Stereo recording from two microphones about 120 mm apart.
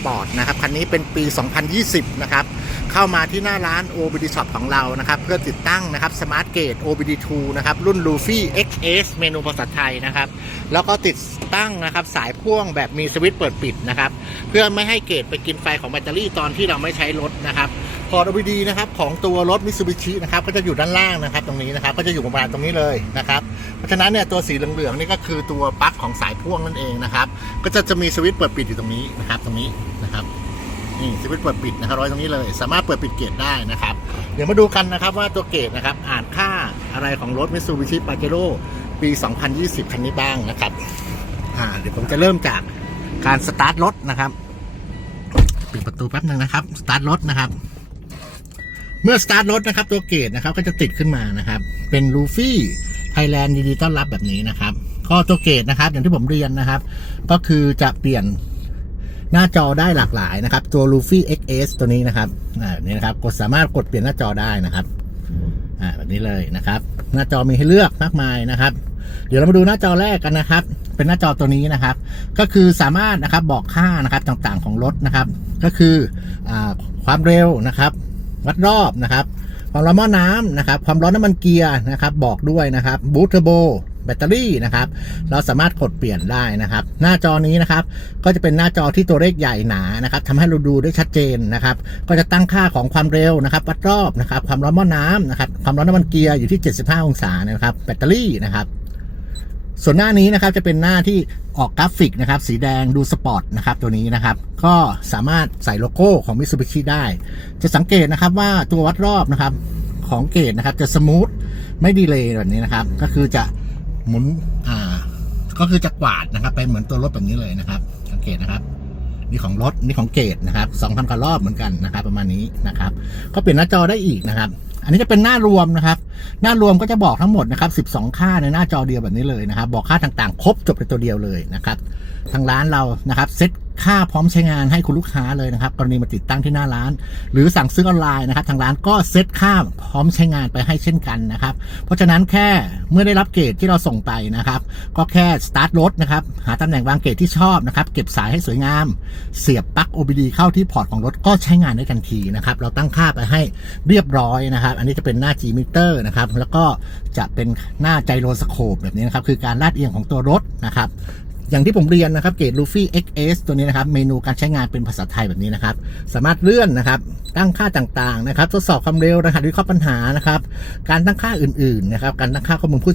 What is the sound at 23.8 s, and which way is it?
Speech, 5° left (ahead or behind).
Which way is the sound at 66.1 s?
10° left (ahead or behind).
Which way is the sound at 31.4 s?
Centre (ahead or behind).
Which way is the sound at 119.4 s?
5° left (ahead or behind).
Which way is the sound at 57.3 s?
5° left (ahead or behind).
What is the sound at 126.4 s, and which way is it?
Speech, 5° left (ahead or behind).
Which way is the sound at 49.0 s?
10° left (ahead or behind).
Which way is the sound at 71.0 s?
5° left (ahead or behind).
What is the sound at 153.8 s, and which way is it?
Speech, 5° left (ahead or behind).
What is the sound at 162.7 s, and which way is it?
Speech, 5° left (ahead or behind).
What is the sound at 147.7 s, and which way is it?
Speech, 50° right (ahead or behind).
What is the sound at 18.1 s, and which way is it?
Speech, 15° left (ahead or behind).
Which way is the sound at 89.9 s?
Centre (ahead or behind).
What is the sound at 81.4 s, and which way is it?
A man's voice, 5° left (ahead or behind).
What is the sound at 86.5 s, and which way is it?
Speech, 5° left (ahead or behind).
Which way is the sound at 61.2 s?
15° left (ahead or behind).